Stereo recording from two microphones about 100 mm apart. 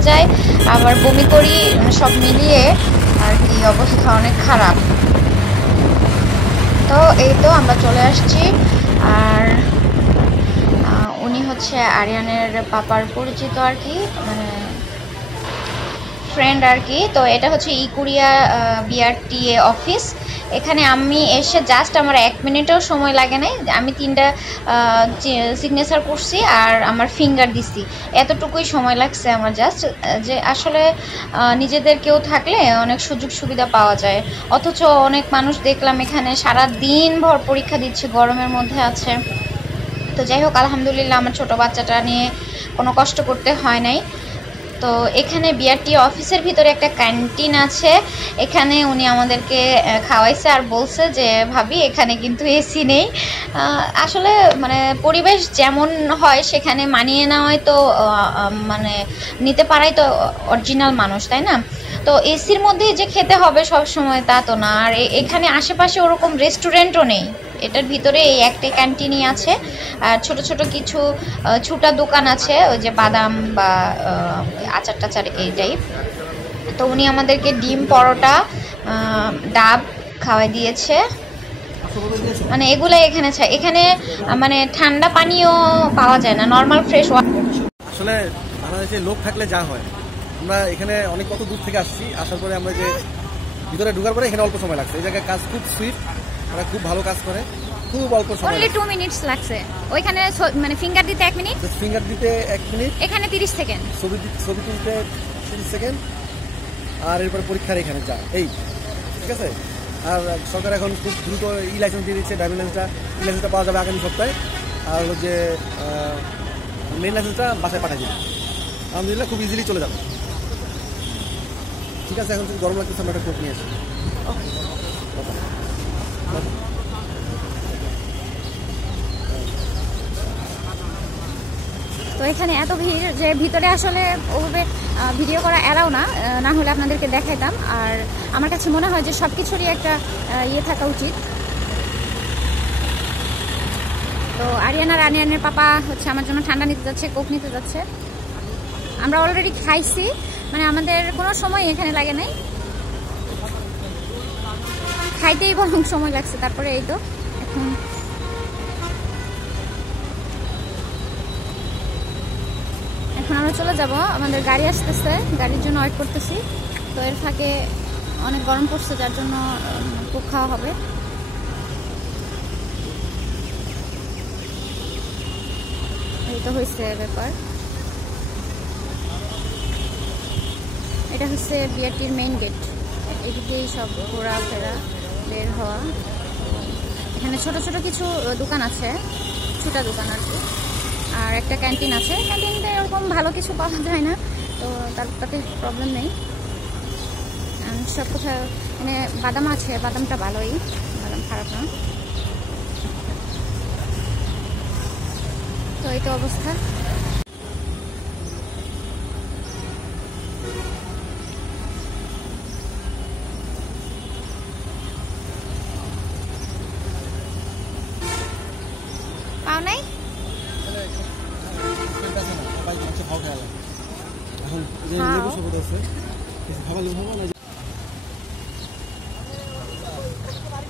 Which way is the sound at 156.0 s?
20° right (ahead or behind).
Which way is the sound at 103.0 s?
5° right (ahead or behind).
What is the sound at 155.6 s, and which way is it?
Speech, 35° right (ahead or behind).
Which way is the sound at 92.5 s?
10° right (ahead or behind).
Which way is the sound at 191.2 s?
20° right (ahead or behind).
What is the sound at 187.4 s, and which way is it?
A woman's voice, 20° right (ahead or behind).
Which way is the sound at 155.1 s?
20° right (ahead or behind).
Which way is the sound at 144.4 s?
20° right (ahead or behind).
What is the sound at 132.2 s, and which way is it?
A woman's voice, 30° right (ahead or behind).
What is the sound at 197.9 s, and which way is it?
A woman's voice, 20° right (ahead or behind).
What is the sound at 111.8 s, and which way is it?
Speech, 20° right (ahead or behind).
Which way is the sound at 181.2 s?
25° right (ahead or behind).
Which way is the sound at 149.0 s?
25° right (ahead or behind).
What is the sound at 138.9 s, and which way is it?
A woman's voice, 30° right (ahead or behind).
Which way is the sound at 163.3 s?
30° right (ahead or behind).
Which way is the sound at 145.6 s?
15° right (ahead or behind).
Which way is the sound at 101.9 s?
20° right (ahead or behind).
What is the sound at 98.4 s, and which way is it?
A woman's voice, 5° right (ahead or behind).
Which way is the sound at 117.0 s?
20° right (ahead or behind).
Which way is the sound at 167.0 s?
35° right (ahead or behind).